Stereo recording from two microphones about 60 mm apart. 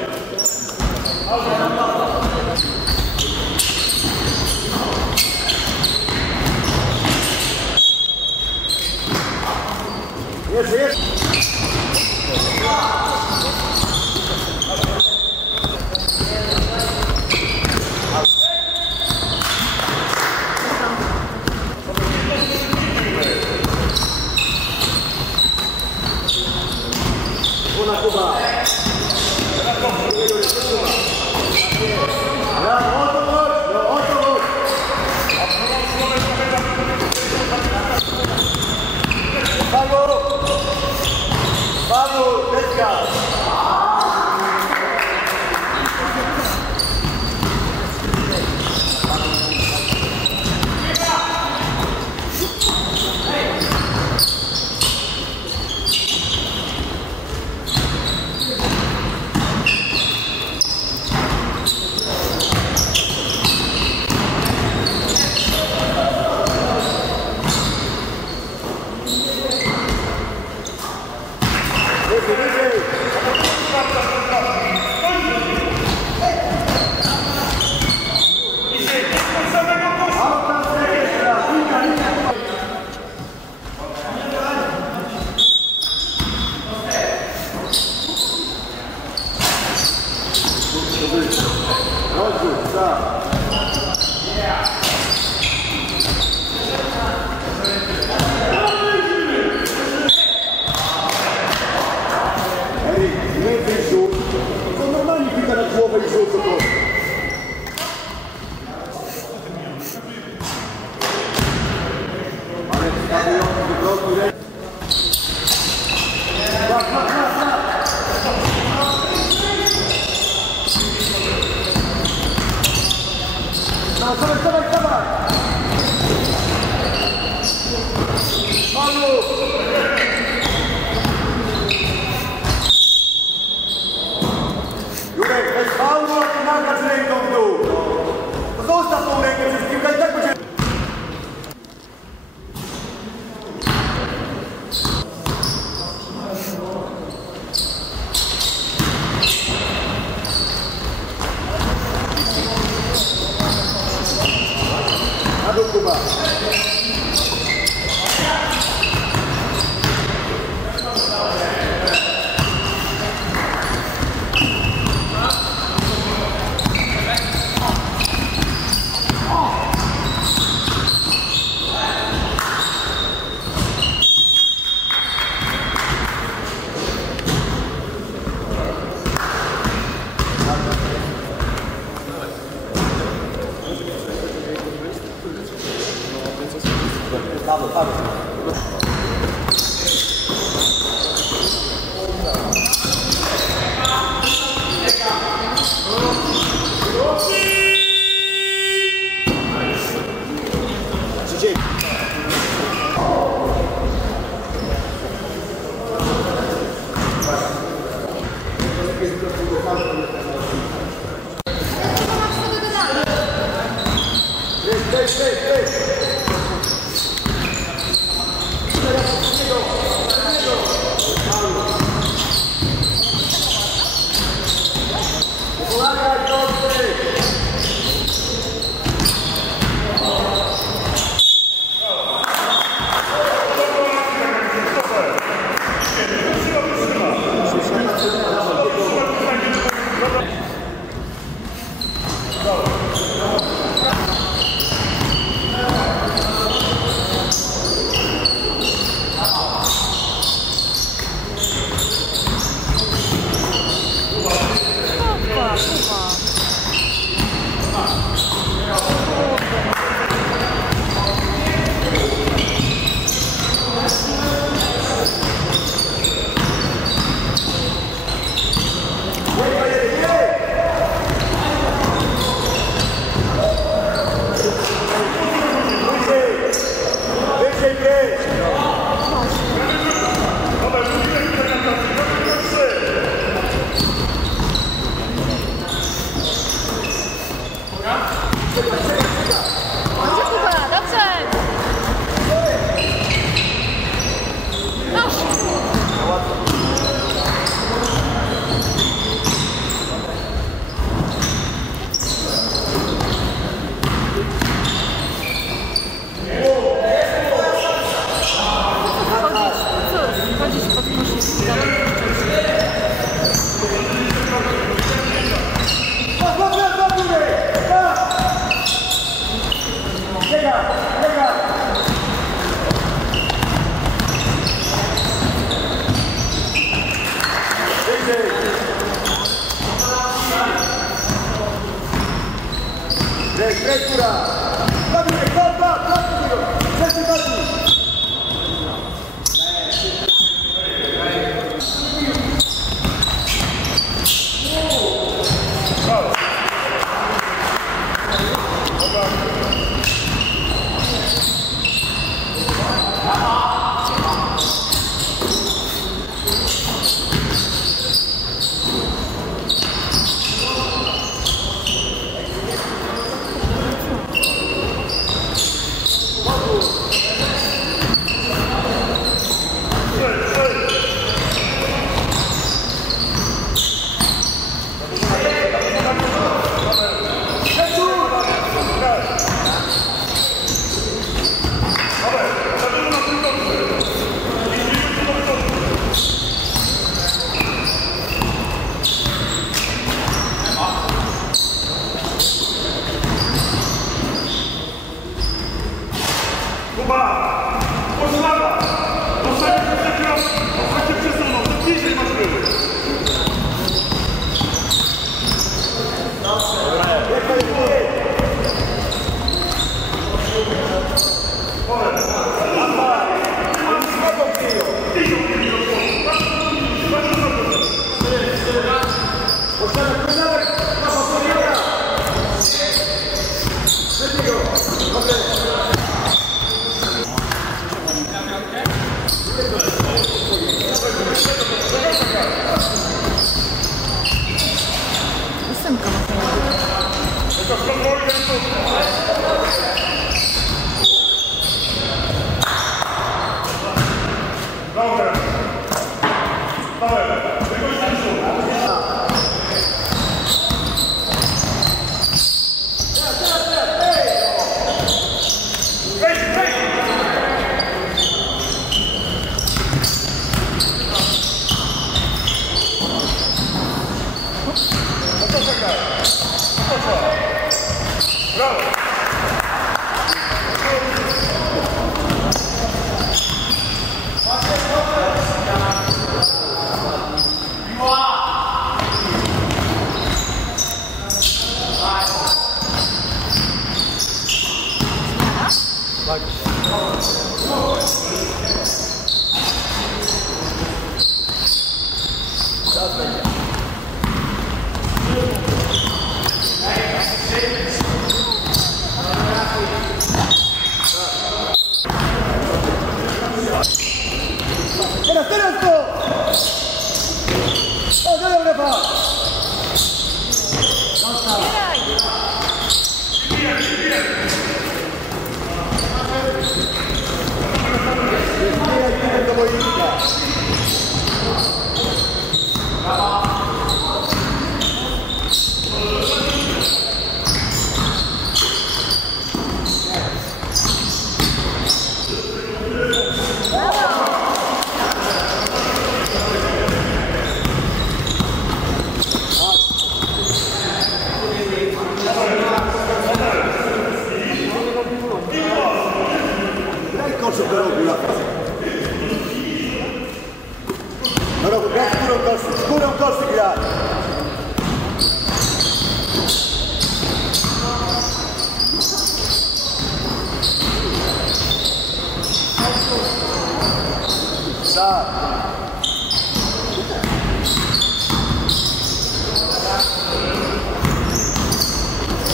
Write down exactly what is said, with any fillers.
Jest, jest! Buona Kuba! Paweł, let's go! Kuba. Paweł, Paweł. Dobrze, dobrze! Chodzić, podnosić,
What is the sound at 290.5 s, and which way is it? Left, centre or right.
Basketball bounce, right.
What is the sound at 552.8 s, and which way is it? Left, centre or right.
Basketball bounce, right.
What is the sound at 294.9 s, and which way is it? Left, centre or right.
Basketball bounce, centre.